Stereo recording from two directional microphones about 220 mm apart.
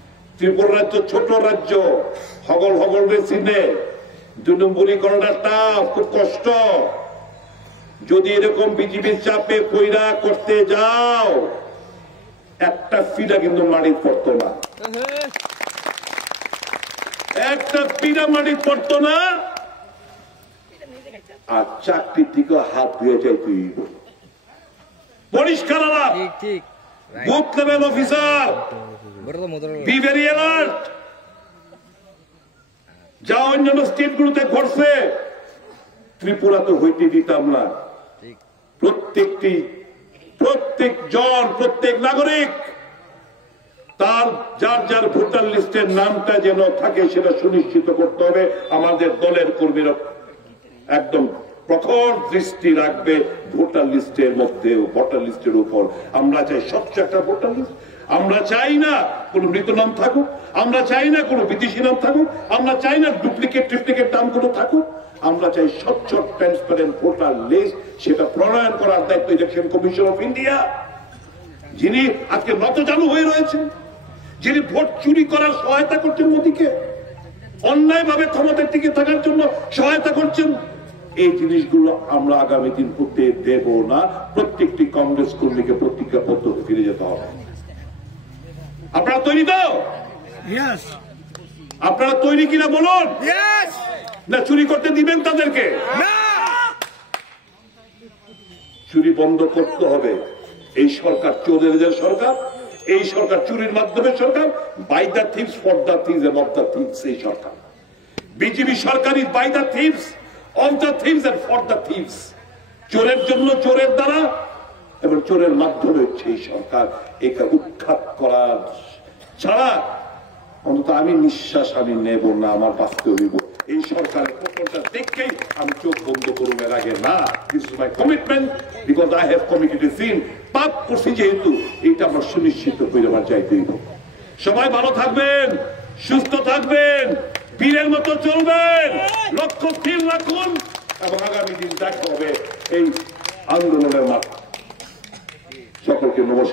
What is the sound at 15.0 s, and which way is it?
Speech, 30° left (ahead or behind).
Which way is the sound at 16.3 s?
30° left (ahead or behind).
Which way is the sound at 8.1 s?
Centre (ahead or behind).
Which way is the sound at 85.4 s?
35° left (ahead or behind).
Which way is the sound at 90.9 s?
20° right (ahead or behind).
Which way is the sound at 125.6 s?
45° left (ahead or behind).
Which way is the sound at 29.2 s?
40° left (ahead or behind).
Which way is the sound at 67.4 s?
Centre (ahead or behind).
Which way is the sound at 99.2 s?
30° left (ahead or behind).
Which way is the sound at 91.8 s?
Centre (ahead or behind).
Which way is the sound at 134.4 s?
Centre (ahead or behind).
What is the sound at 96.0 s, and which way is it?
Run, 40° left (ahead or behind).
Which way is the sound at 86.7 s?
Centre (ahead or behind).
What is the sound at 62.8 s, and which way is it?
A man's voice, centre (ahead or behind).